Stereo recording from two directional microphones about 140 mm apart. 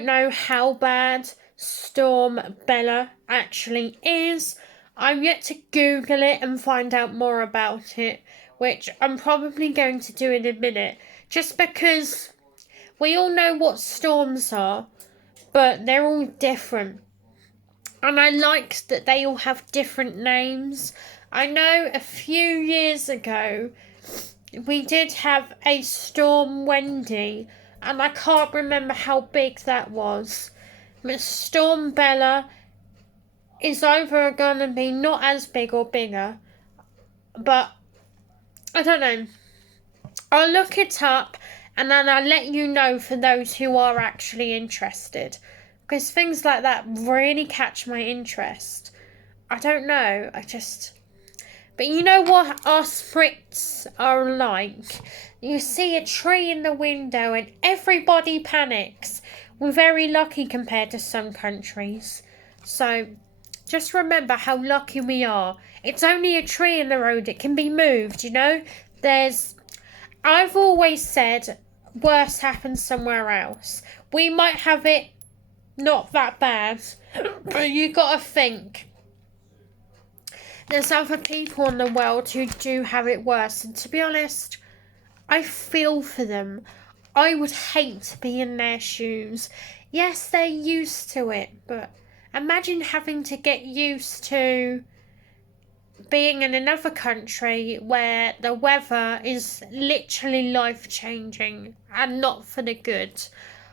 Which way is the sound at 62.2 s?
20° left (ahead or behind).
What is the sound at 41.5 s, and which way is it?
A woman's voice, 20° left (ahead or behind).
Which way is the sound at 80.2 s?
25° left (ahead or behind).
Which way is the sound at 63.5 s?
20° left (ahead or behind).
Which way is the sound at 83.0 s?
20° left (ahead or behind).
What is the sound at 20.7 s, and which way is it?
A woman's voice, 25° left (ahead or behind).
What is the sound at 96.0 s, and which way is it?
Speech, 20° left (ahead or behind).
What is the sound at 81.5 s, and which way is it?
Speech, 20° left (ahead or behind).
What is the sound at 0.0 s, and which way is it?
Speech, 20° left (ahead or behind).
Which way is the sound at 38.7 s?
20° left (ahead or behind).